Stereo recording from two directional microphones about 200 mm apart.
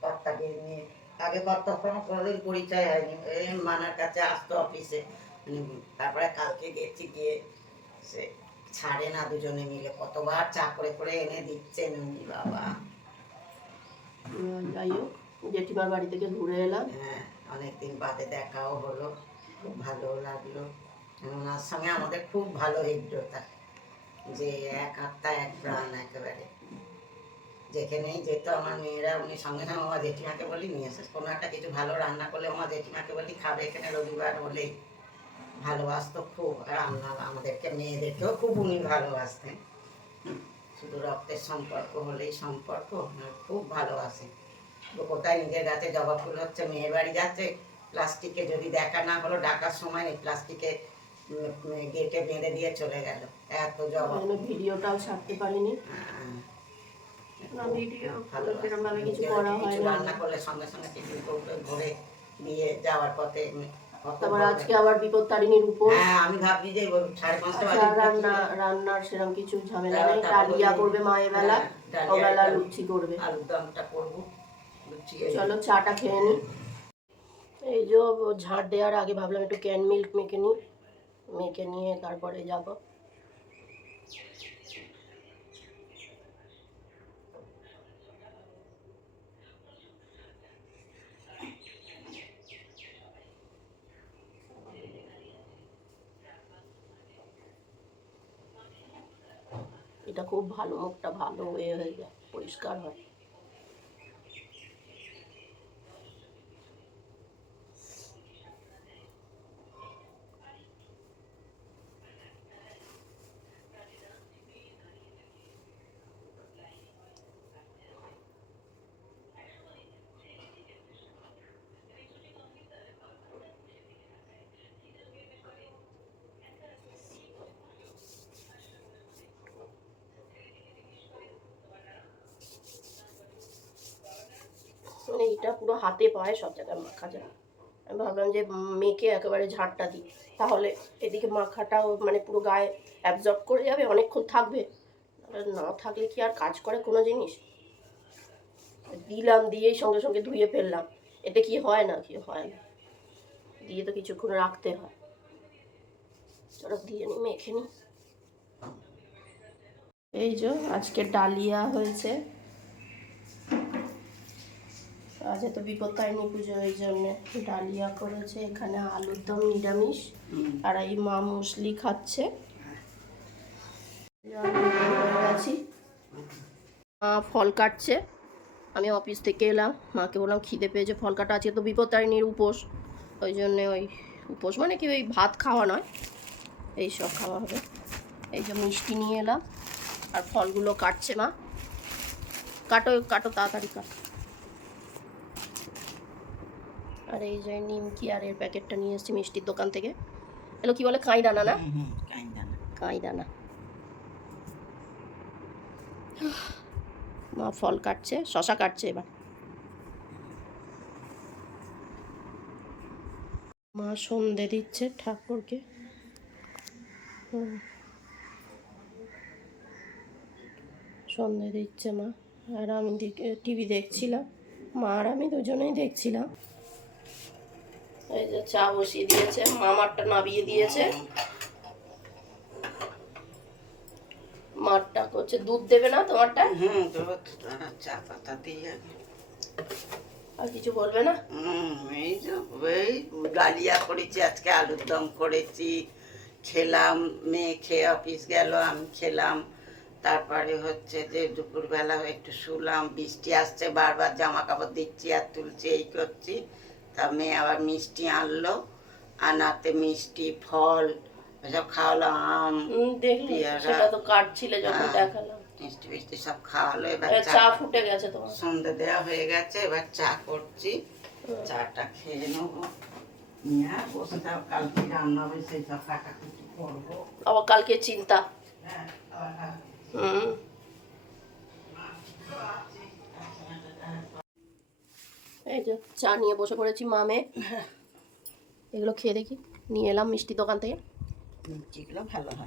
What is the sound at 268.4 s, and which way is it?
Speech, 10° left (ahead or behind).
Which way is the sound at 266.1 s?
15° right (ahead or behind).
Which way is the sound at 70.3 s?
10° right (ahead or behind).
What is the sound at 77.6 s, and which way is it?
Speech, 5° right (ahead or behind).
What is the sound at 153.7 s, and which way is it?
Speech, 5° right (ahead or behind).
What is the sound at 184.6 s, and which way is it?
Speech, 45° left (ahead or behind).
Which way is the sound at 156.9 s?
5° right (ahead or behind).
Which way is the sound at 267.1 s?
30° left (ahead or behind).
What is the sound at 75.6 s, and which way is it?
Speech, 10° right (ahead or behind).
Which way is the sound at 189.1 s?
5° right (ahead or behind).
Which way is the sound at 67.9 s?
10° right (ahead or behind).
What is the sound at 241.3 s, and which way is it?
Speech, 15° right (ahead or behind).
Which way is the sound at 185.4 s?
Centre (ahead or behind).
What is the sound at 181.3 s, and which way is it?
Speech, 5° left (ahead or behind).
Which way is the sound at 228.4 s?
25° left (ahead or behind).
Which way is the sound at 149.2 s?
5° right (ahead or behind).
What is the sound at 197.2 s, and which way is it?
A woman's voice, 5° right (ahead or behind).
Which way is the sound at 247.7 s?
15° right (ahead or behind).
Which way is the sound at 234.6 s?
25° left (ahead or behind).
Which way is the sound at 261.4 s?
15° right (ahead or behind).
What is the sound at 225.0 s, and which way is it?
Speech, 10° right (ahead or behind).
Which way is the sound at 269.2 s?
10° right (ahead or behind).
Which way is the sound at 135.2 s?
5° right (ahead or behind).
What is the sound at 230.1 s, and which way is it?
A woman's voice, 35° left (ahead or behind).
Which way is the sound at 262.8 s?
10° left (ahead or behind).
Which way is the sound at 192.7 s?
Centre (ahead or behind).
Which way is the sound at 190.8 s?
Centre (ahead or behind).